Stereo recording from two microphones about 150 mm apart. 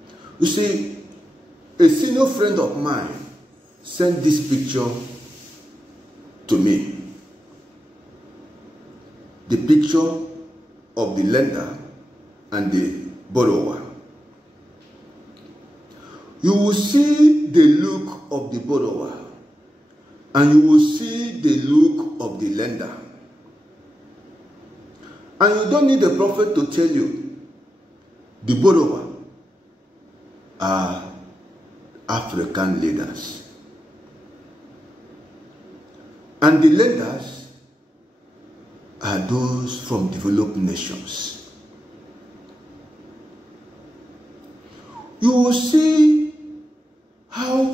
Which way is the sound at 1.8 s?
30° right (ahead or behind).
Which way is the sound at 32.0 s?
30° right (ahead or behind).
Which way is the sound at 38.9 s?
30° right (ahead or behind).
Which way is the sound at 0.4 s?
30° right (ahead or behind).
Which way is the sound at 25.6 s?
30° right (ahead or behind).